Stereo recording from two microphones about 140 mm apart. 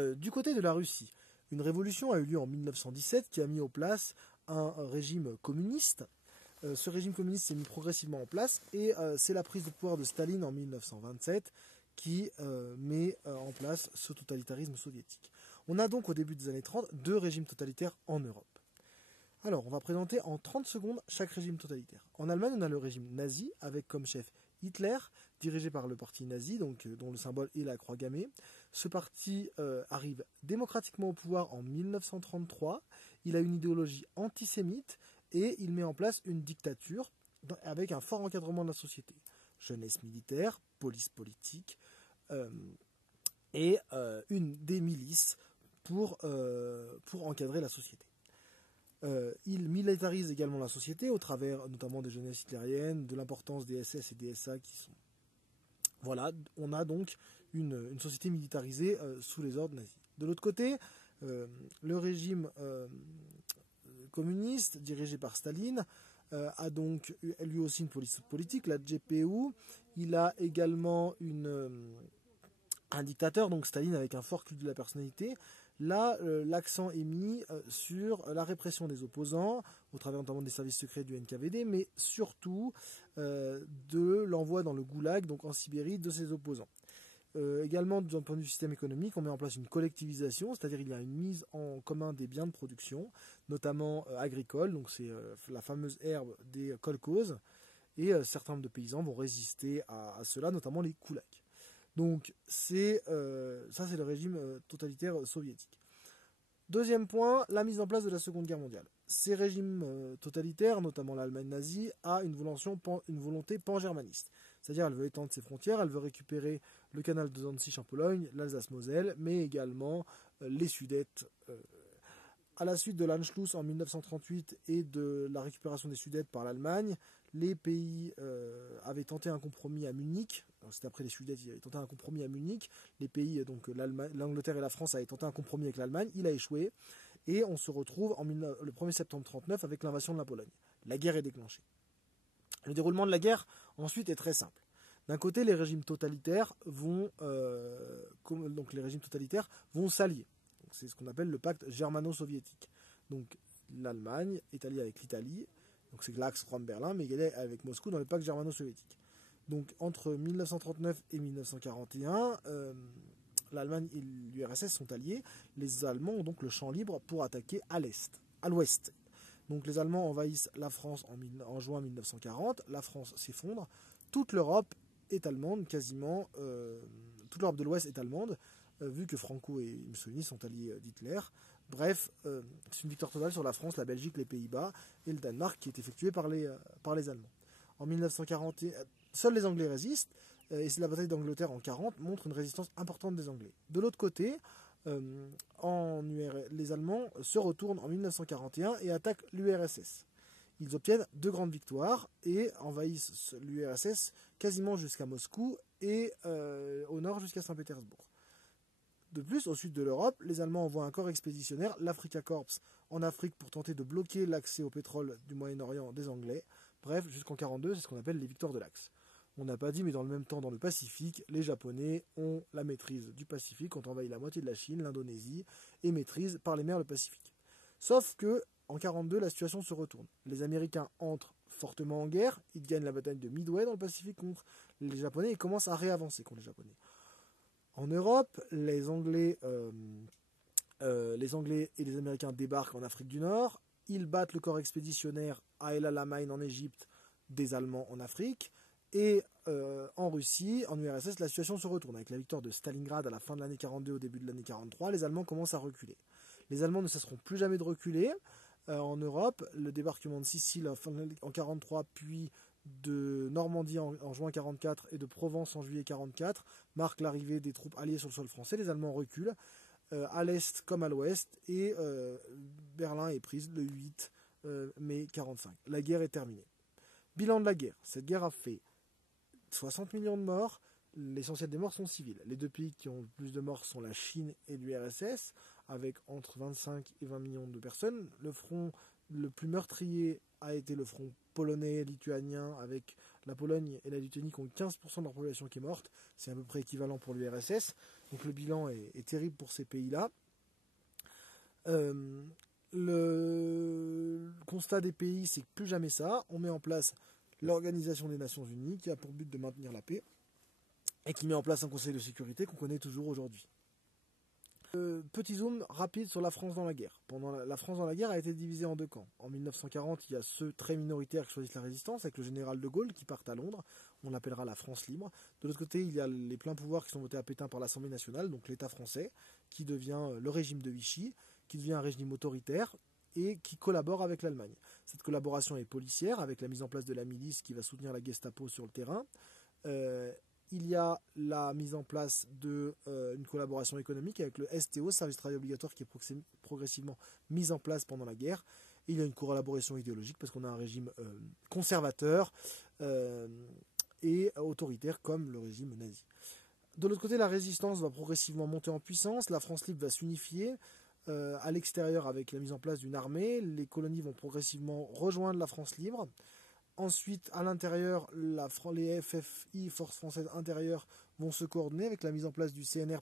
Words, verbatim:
Euh, du côté de la Russie, une révolution a eu lieu en mille neuf cent dix-sept qui a mis en place un régime communiste. Euh, ce régime communiste s'est mis progressivement en place et euh, c'est la prise de pouvoir de Staline en mille neuf cent vingt-sept qui euh, met euh, en place ce totalitarisme soviétique. On a donc au début des années trente deux régimes totalitaires en Europe. Alors, on va présenter en trente secondes chaque régime totalitaire. En Allemagne, on a le régime nazi, avec comme chef Hitler, dirigé par le parti nazi, donc, euh, dont le symbole est la croix gammée. Ce parti euh, arrive démocratiquement au pouvoir en mille neuf cent trente-trois. Il a une idéologie antisémite et il met en place une dictature avec un fort encadrement de la société. Jeunesse militaire, police politique euh, et euh, une des milices pour, euh, pour encadrer la société. Euh, il militarise également la société au travers notamment des jeunesses hitlériennes, de l'importance des S S et des S A qui sont... Voilà, on a donc une, une société militarisée euh, sous les ordres nazis. De l'autre côté, euh, le régime euh, communiste dirigé par Staline euh, a donc lui aussi une police politique, la G P U. Il a également une, euh, un dictateur, donc Staline avec un fort culte de la personnalité. Là, euh, l'accent est mis euh, sur la répression des opposants, au travers notamment des services secrets du N K V D, mais surtout euh, de l'envoi dans le goulag, donc en Sibérie, de ses opposants. Euh, également, d'un point de vue système économique, on met en place une collectivisation, c'est-à-dire il y a une mise en commun des biens de production, notamment euh, agricoles, donc c'est euh, la fameuse herbe des kolkhozes, et euh, certains de paysans vont résister à, à cela, notamment les koulaks. Donc c'est euh, ça c'est le régime euh, totalitaire euh, soviétique. Deuxième point, la mise en place de la Seconde Guerre mondiale. Ces régimes euh, totalitaires, notamment l'Allemagne nazie, a une volonté, pan, une volonté pan-germaniste. C'est-à-dire elle veut étendre ses frontières, elle veut récupérer le canal de Danzig en Pologne, l'Alsace-Moselle, mais également euh, les Sudètes. Euh, à la suite de l'Anschluss en mille neuf cent trente-huit et de la récupération des Sudètes par l'Allemagne, les pays euh, avaient tenté un compromis à Munich. C'était après les Sudètes, ils avaient tenté un compromis à Munich. Les pays, donc l'Angleterre et la France, avaient tenté un compromis avec l'Allemagne. Il a échoué. Et on se retrouve en, le premier septembre trente-neuf avec l'invasion de la Pologne. La guerre est déclenchée. Le déroulement de la guerre, ensuite, est très simple. D'un côté, les régimes totalitaires vont, euh, comme, donc les régimes totalitaires vont s'allier. C'est ce qu'on appelle le pacte germano-soviétique. Donc l'Allemagne est alliée avec l'Italie. Donc c'est l'axe Rome-Berlin, mais il est avec Moscou dans le pacte germano-soviétique. Donc entre mille neuf cent trente-neuf et mille neuf cent quarante et un, euh, l'Allemagne et l'U R S S sont alliés. Les Allemands ont donc le champ libre pour attaquer à l'est, à l'ouest. Donc les Allemands envahissent la France en, en juin mille neuf cent quarante. La France s'effondre. Toute l'Europe est allemande, quasiment. Euh, toute l'Europe de l'Ouest est allemande, euh, vu que Franco et Mussolini sont alliés d'Hitler. Bref, euh, c'est une victoire totale sur la France, la Belgique, les Pays-Bas et le Danemark qui est effectuée par les, euh, par les Allemands. En mille neuf cent quarante, seuls les Anglais résistent euh, et la bataille d'Angleterre en quarante montre une résistance importante des Anglais. De l'autre côté, euh, en U R... les Allemands se retournent en mille neuf cent quarante et un et attaquent l'U R S S. Ils obtiennent deux grandes victoires et envahissent l'U R S S quasiment jusqu'à Moscou et euh, au nord jusqu'à Saint-Pétersbourg. De plus, au sud de l'Europe, les Allemands envoient un corps expéditionnaire, l'Africa Corps, en Afrique pour tenter de bloquer l'accès au pétrole du Moyen-Orient des Anglais. Bref, jusqu'en mille neuf cent quarante-deux, c'est ce qu'on appelle les victoires de l'Axe. On n'a pas dit, mais dans le même temps, dans le Pacifique, les Japonais ont la maîtrise du Pacifique, ont envahi la moitié de la Chine, l'Indonésie, et maîtrisent par les mers le Pacifique. Sauf que, en mille neuf cent quarante-deux, la situation se retourne. Les Américains entrent fortement en guerre, ils gagnent la bataille de Midway dans le Pacifique contre les Japonais et commencent à réavancer contre les Japonais. En Europe, les Anglais, euh, euh, les Anglais et les Américains débarquent en Afrique du Nord, ils battent le corps expéditionnaire à El Alamein en Égypte des Allemands en Afrique, et euh, en Russie, en U R S S, la situation se retourne. Avec la victoire de Stalingrad à la fin de l'année quarante-deux, au début de l'année quarante-trois, les Allemands commencent à reculer. Les Allemands ne cesseront plus jamais de reculer. Euh, en Europe, le débarquement de Sicile en quarante-trois, puis de Normandie en, en juin quarante-quatre et de Provence en juillet quarante-quatre marque l'arrivée des troupes alliées sur le sol français. Les Allemands reculent euh, à l'est comme à l'ouest et euh, Berlin est prise le huit mai quarante-cinq. La guerre est terminée. Bilan de la guerre. Cette guerre a fait soixante millions de morts. L'essentiel des morts sont civils. Les deux pays qui ont le plus de morts sont la Chine et l'U R S S, avec entre vingt-cinq et vingt millions de personnes. Le front le plus meurtrier a été le front polonais, lituanien, avec la Pologne et la Lituanie qui ont quinze pour cent de leur population qui est morte. C'est à peu près équivalent pour l'U R S S. Donc le bilan est, est terrible pour ces pays-là. Euh, le constat des pays, c'est que plus jamais ça. On met en place l'Organisation des Nations Unies qui a pour but de maintenir la paix et qui met en place un conseil de sécurité qu'on connaît toujours aujourd'hui. Euh, petit zoom rapide sur la France dans la guerre. Pendant la, la France dans la guerre a été divisée en deux camps. En mille neuf cent quarante, il y a ceux très minoritaires qui choisissent la résistance, avec le général de Gaulle qui part à Londres. On l'appellera la France libre. De l'autre côté, il y a les pleins pouvoirs qui sont votés à Pétain par l'Assemblée nationale, donc l'État français, qui devient le régime de Vichy, qui devient un régime autoritaire et qui collabore avec l'Allemagne. Cette collaboration est policière, avec la mise en place de la milice qui va soutenir la Gestapo sur le terrain. Euh, Il y a la mise en place d'une euh, collaboration économique avec le S T O, service de travail obligatoire, qui est progressivement mis en place pendant la guerre. Et il y a une collaboration idéologique parce qu'on a un régime euh, conservateur euh, et autoritaire comme le régime nazi. De l'autre côté, la résistance va progressivement monter en puissance. La France libre va s'unifier euh, à l'extérieur avec la mise en place d'une armée. Les colonies vont progressivement rejoindre la France libre. Ensuite, à l'intérieur, les F F I, Forces françaises intérieures, vont se coordonner avec la mise en place du C N R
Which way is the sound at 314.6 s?
15° right (ahead or behind).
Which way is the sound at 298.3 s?
15° right (ahead or behind).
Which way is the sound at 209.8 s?
15° right (ahead or behind).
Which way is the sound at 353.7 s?
15° right (ahead or behind).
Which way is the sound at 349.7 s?
20° right (ahead or behind).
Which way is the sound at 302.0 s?
40° right (ahead or behind).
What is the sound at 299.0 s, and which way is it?
Speech, 20° right (ahead or behind).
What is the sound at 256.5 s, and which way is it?
Speech, 15° right (ahead or behind).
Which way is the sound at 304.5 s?
15° right (ahead or behind).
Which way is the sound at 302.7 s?
15° right (ahead or behind).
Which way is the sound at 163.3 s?
15° right (ahead or behind).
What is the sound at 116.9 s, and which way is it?
Speech, 15° right (ahead or behind).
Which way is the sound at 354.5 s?
15° right (ahead or behind).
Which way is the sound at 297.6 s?
35° right (ahead or behind).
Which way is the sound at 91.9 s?
15° right (ahead or behind).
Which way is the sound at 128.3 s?
40° right (ahead or behind).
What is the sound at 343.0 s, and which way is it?
Speech, 15° right (ahead or behind).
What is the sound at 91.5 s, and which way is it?
Speech, 30° right (ahead or behind).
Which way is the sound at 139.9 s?
15° right (ahead or behind).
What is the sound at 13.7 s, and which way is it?
Speech, 15° right (ahead or behind).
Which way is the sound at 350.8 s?
40° right (ahead or behind).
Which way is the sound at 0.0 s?
10° right (ahead or behind).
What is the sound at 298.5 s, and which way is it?
Speech, 40° right (ahead or behind).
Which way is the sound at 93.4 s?
15° right (ahead or behind).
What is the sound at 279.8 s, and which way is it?
Speech, 15° right (ahead or behind).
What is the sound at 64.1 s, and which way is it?
Speech, 15° right (ahead or behind).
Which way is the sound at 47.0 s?
15° right (ahead or behind).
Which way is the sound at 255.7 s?
15° right (ahead or behind).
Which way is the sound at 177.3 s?
20° right (ahead or behind).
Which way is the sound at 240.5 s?
15° right (ahead or behind).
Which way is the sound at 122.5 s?
15° right (ahead or behind).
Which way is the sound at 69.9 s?
15° right (ahead or behind).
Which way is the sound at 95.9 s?
15° right (ahead or behind).